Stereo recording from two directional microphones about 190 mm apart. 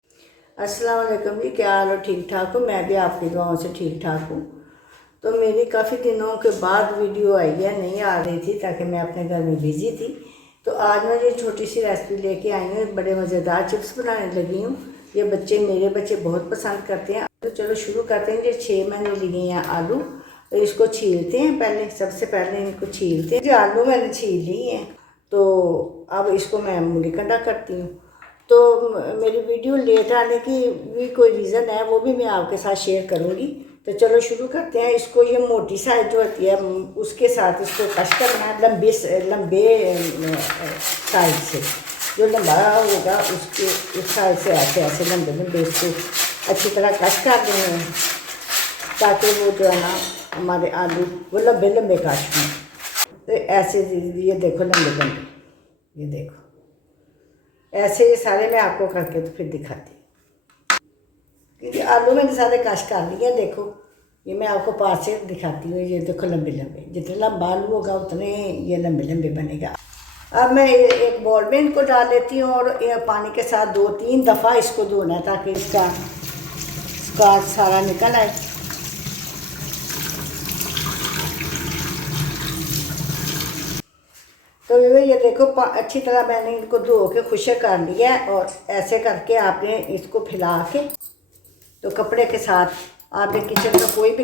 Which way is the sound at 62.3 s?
35° left (ahead or behind).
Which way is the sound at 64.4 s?
35° left (ahead or behind).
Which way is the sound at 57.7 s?
30° left (ahead or behind).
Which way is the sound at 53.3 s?
25° left (ahead or behind).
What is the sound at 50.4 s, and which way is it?
A woman's voice, 20° left (ahead or behind).